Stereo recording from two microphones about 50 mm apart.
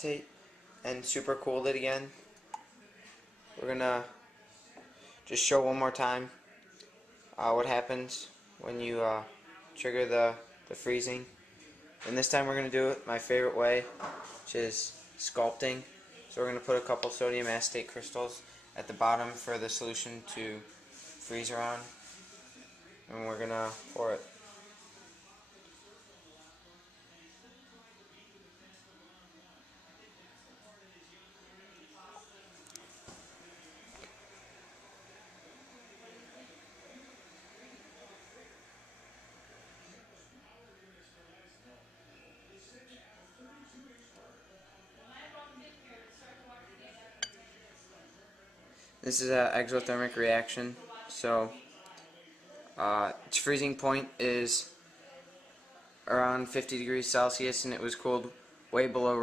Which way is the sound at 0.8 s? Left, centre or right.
Centre.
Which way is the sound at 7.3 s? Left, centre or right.
Centre.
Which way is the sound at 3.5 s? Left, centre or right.
Centre.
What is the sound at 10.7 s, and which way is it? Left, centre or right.
Speech, left.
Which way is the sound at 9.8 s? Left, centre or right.
Centre.